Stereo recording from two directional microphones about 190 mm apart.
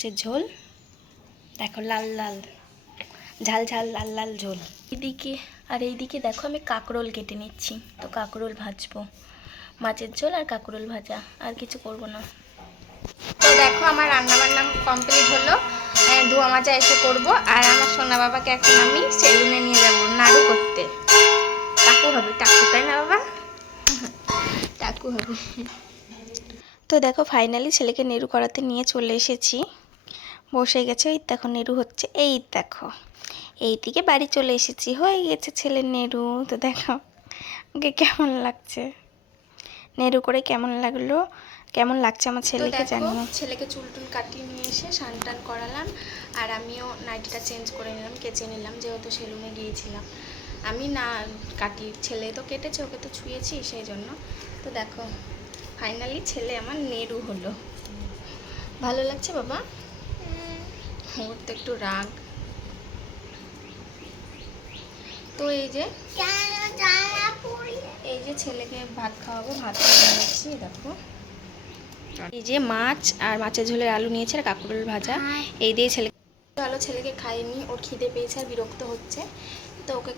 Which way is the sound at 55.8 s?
5° left (ahead or behind).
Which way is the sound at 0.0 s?
5° right (ahead or behind).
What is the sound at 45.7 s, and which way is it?
A woman's voice, centre (ahead or behind).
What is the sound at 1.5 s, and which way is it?
A woman's voice, 10° right (ahead or behind).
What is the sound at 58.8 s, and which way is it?
A woman's voice, 5° left (ahead or behind).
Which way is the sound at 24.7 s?
Centre (ahead or behind).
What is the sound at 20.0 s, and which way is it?
Music, 5° right (ahead or behind).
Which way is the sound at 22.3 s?
5° right (ahead or behind).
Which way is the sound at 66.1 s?
10° right (ahead or behind).